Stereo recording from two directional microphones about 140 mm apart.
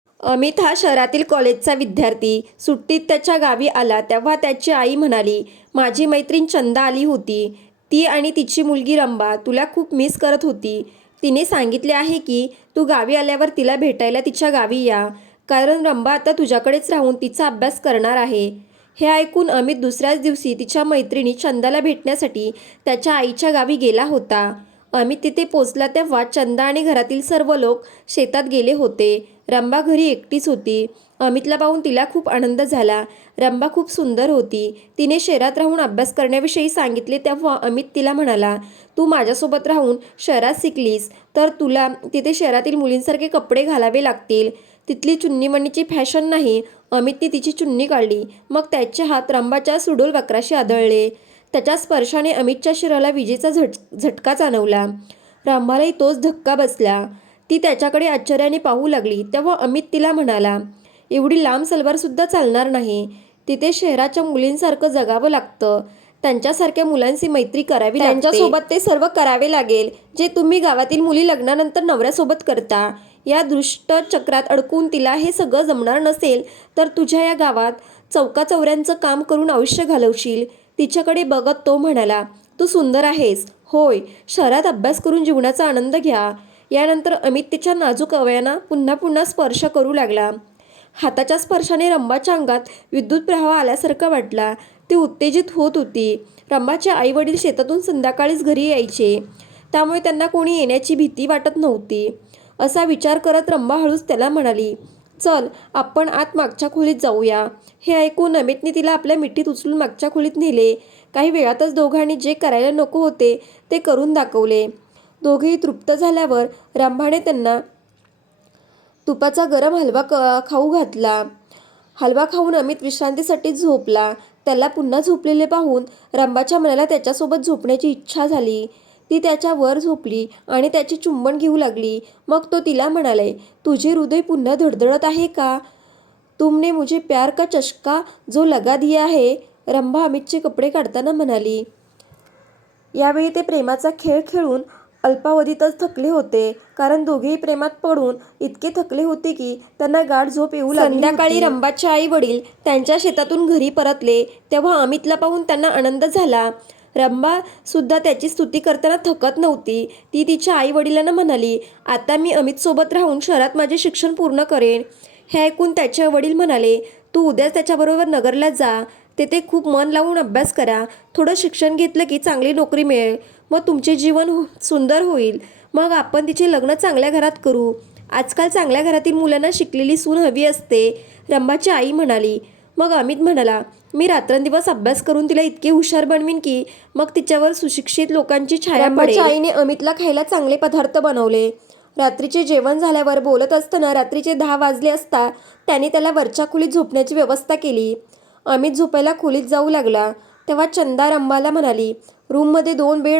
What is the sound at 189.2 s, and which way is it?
A woman's voice, 30° right (ahead or behind).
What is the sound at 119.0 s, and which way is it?
A woman's voice, 30° right (ahead or behind).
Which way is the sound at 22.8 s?
55° right (ahead or behind).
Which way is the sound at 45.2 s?
45° right (ahead or behind).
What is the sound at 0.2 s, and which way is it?
Speech, 50° right (ahead or behind).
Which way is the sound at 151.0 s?
40° right (ahead or behind).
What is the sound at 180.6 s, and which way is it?
A woman's voice, 60° right (ahead or behind).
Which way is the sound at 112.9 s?
40° right (ahead or behind).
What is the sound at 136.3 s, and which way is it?
Speech, 35° right (ahead or behind).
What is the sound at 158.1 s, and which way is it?
A woman's voice, 50° right (ahead or behind).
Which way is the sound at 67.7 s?
45° right (ahead or behind).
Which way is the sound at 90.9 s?
50° right (ahead or behind).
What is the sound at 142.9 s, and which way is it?
A woman's voice, 20° right (ahead or behind).